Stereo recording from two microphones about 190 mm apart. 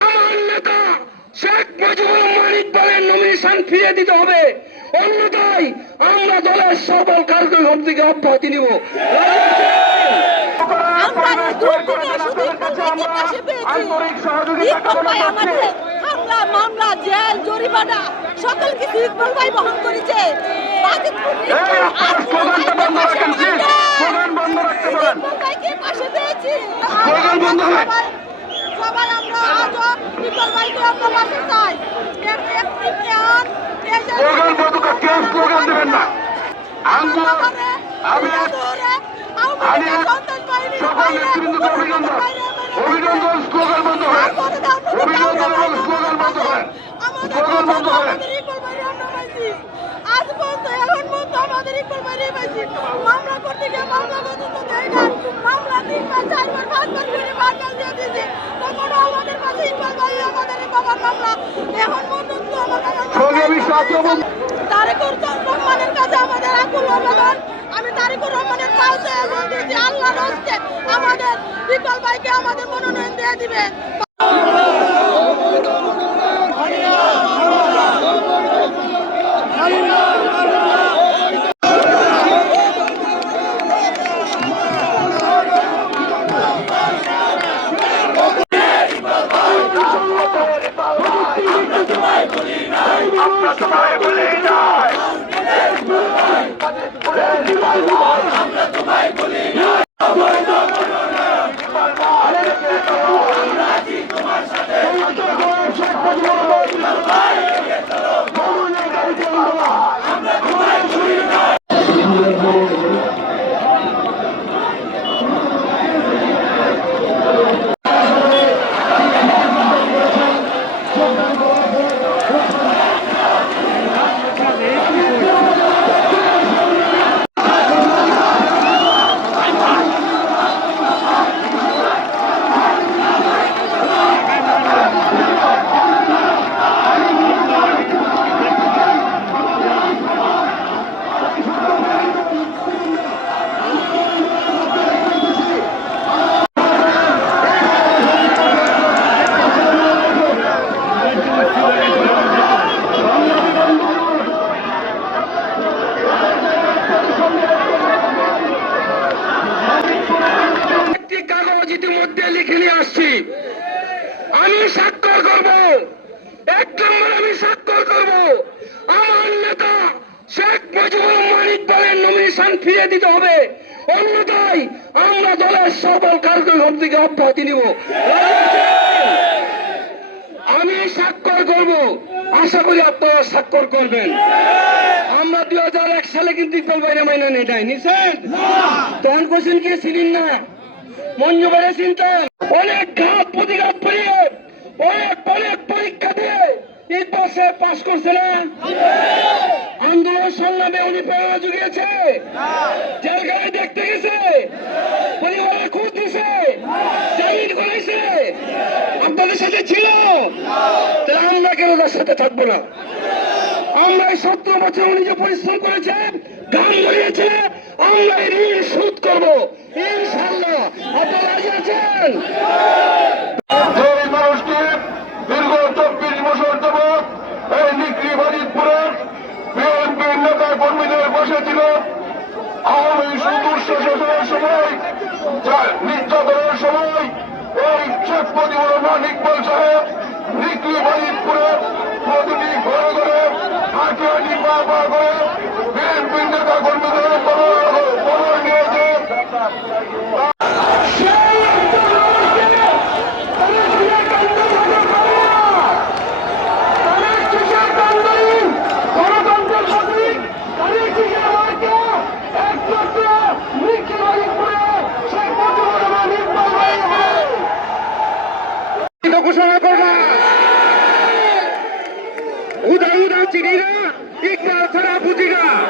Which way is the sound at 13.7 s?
10° left (ahead or behind).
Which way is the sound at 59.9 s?
15° left (ahead or behind).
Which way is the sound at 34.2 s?
10° left (ahead or behind).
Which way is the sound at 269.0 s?
60° right (ahead or behind).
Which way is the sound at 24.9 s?
Centre (ahead or behind).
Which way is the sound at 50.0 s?
5° right (ahead or behind).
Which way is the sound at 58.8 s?
10° right (ahead or behind).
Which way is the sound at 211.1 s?
50° right (ahead or behind).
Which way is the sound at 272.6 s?
55° right (ahead or behind).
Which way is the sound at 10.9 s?
Centre (ahead or behind).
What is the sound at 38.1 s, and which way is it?
A man's voice, centre (ahead or behind).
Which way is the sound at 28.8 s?
5° right (ahead or behind).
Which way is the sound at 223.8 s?
25° right (ahead or behind).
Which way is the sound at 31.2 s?
5° right (ahead or behind).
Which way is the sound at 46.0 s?
Centre (ahead or behind).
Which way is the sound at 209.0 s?
50° right (ahead or behind).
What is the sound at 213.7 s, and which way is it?
Speech, 50° right (ahead or behind).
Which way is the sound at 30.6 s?
15° left (ahead or behind).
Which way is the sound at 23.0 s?
Centre (ahead or behind).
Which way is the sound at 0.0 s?
60° right (ahead or behind).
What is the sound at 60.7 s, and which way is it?
Speech, 5° right (ahead or behind).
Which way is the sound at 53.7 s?
5° right (ahead or behind).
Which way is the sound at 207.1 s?
55° right (ahead or behind).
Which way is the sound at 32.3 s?
5° right (ahead or behind).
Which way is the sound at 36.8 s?
Centre (ahead or behind).